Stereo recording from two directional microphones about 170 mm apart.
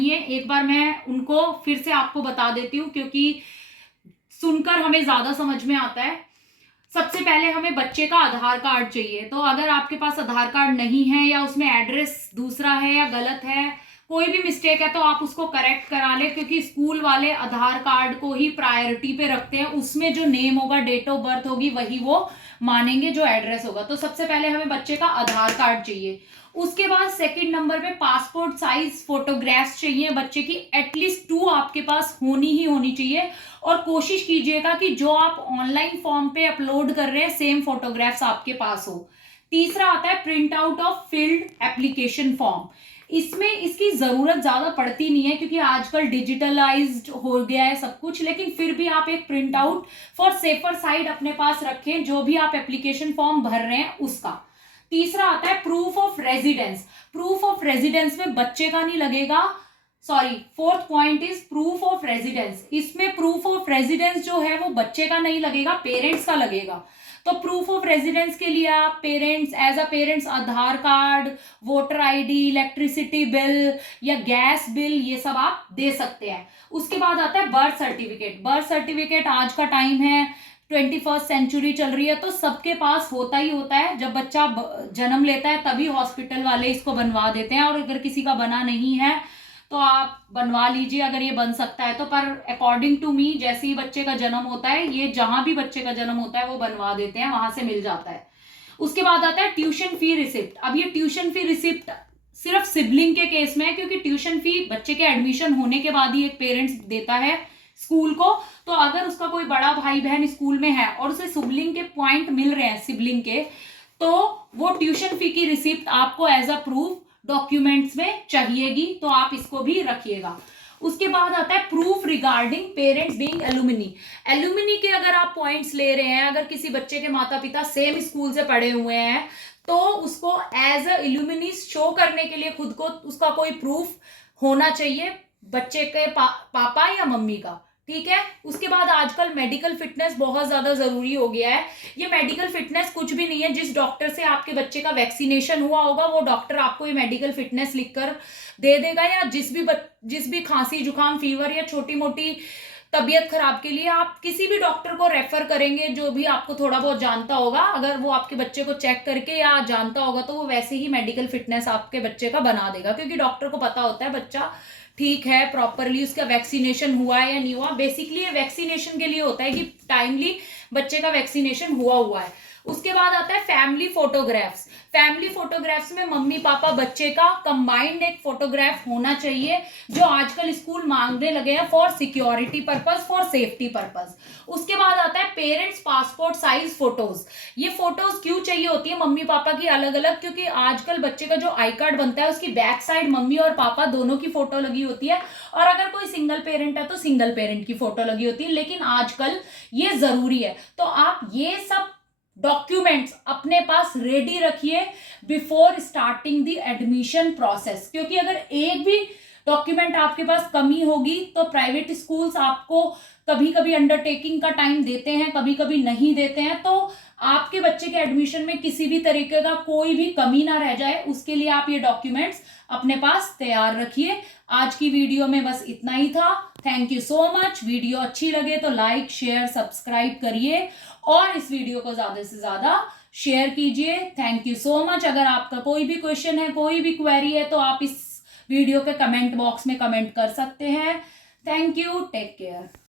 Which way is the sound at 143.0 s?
55° left (ahead or behind).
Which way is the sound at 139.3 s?
55° left (ahead or behind).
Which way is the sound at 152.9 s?
60° left (ahead or behind).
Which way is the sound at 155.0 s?
50° left (ahead or behind).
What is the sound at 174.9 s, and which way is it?
A woman's voice, 70° left (ahead or behind).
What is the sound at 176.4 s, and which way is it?
A woman's voice, 55° left (ahead or behind).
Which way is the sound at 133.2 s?
55° left (ahead or behind).